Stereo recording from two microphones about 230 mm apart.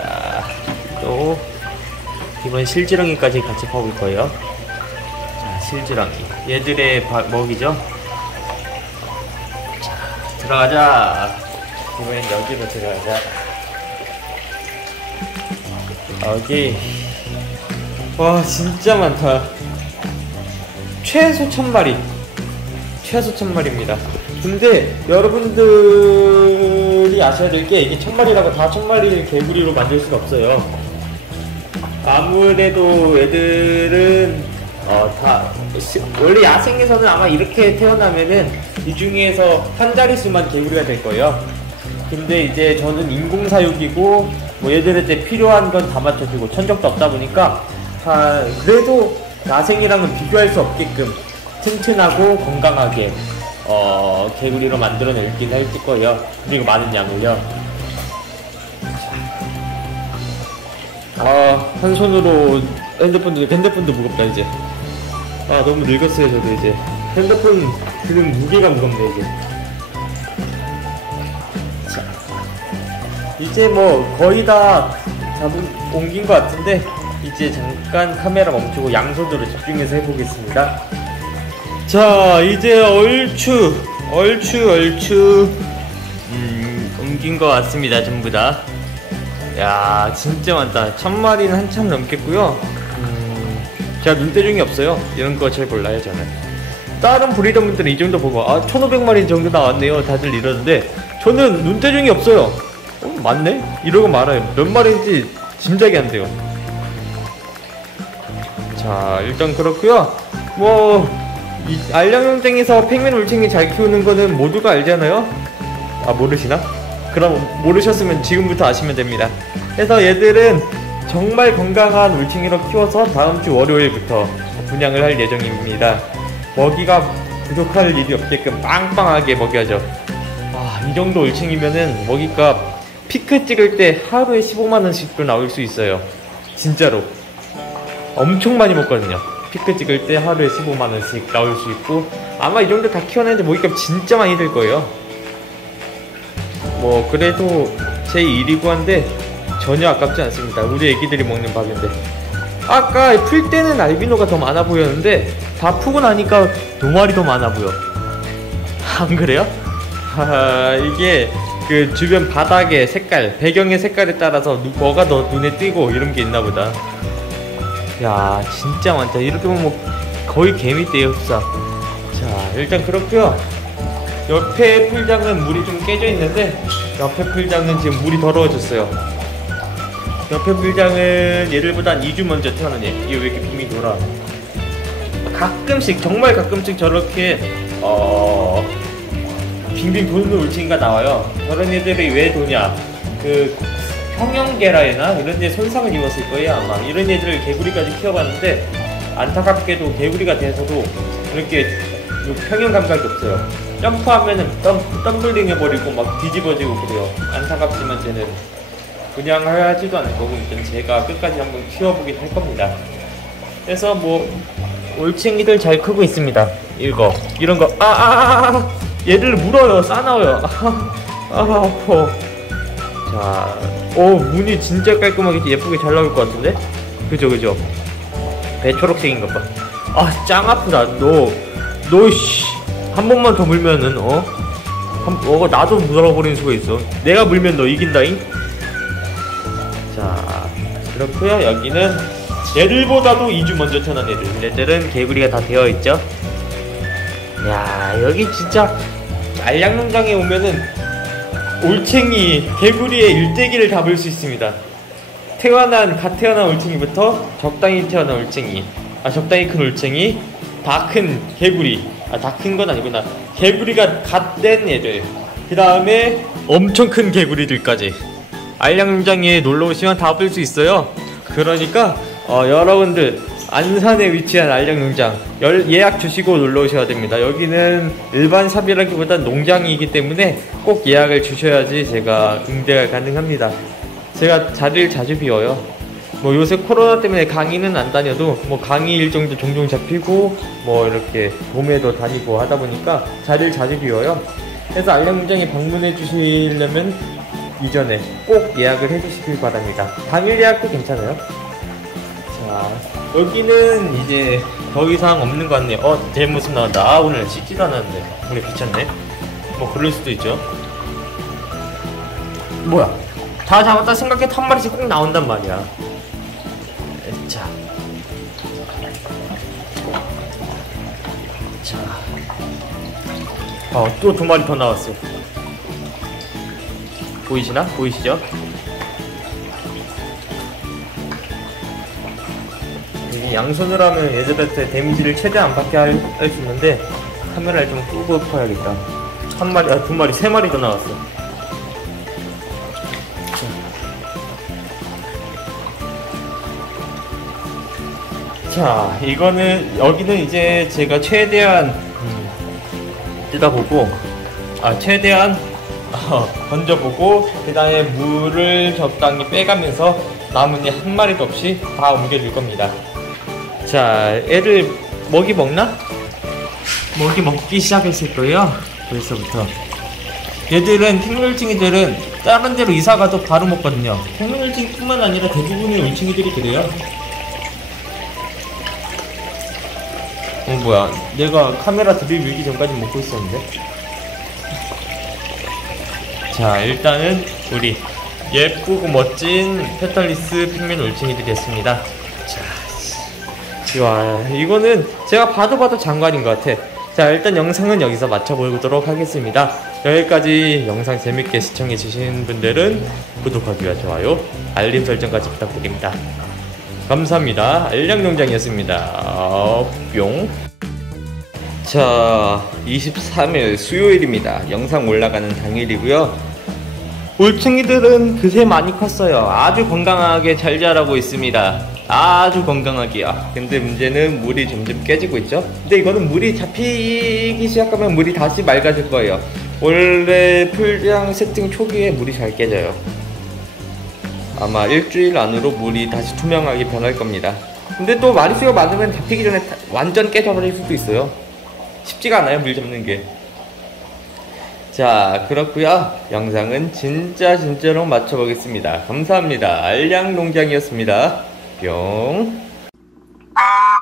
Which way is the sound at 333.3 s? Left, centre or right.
Centre.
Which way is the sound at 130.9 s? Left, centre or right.
Centre.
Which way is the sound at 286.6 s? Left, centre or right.
Centre.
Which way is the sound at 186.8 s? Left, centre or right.
Centre.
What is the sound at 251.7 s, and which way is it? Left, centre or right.
A man's voice, centre.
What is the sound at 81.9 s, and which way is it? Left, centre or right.
Speech, centre.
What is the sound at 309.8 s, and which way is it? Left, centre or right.
Speech, centre.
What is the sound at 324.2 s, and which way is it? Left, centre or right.
Speech, centre.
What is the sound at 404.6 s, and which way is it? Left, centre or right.
Speech, centre.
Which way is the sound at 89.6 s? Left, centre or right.
Centre.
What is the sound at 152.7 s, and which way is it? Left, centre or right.
Speech, centre.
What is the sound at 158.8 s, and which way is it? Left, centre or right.
Speech, centre.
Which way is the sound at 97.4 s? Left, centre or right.
Centre.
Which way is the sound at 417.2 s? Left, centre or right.
Centre.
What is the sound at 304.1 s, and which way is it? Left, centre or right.
Speech, centre.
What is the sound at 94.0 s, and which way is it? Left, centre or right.
Speech, centre.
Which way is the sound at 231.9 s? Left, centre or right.
Centre.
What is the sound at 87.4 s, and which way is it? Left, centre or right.
Speech, centre.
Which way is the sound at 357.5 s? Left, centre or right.
Centre.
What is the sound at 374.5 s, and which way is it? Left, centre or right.
Speech, left.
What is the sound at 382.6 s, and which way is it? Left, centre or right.
Speech, centre.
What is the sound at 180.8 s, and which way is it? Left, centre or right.
Speech, centre.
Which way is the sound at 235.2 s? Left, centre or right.
Centre.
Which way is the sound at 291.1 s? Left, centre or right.
Centre.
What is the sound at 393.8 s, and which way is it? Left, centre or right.
Speech, centre.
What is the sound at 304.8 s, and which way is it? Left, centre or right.
Speech, centre.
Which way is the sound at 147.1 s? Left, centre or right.
Centre.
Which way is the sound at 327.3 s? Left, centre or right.
Centre.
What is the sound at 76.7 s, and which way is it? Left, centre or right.
Speech, centre.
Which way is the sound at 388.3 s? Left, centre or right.
Centre.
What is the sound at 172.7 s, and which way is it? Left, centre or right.
Speech, centre.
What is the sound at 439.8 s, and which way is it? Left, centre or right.
Speech, centre.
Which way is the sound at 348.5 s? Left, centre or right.
Centre.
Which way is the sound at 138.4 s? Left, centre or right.
Centre.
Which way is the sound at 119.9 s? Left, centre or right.
Centre.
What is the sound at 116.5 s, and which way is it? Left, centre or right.
Speech, centre.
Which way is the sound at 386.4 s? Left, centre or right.
Centre.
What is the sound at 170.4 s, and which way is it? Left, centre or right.
Speech, centre.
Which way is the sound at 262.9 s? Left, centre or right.
Centre.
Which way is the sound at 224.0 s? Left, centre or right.
Centre.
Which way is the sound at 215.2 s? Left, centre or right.
Centre.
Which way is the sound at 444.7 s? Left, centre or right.
Centre.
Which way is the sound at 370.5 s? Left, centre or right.
Centre.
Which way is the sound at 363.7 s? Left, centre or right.
Centre.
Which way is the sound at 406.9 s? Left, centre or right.
Centre.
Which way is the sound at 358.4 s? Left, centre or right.
Centre.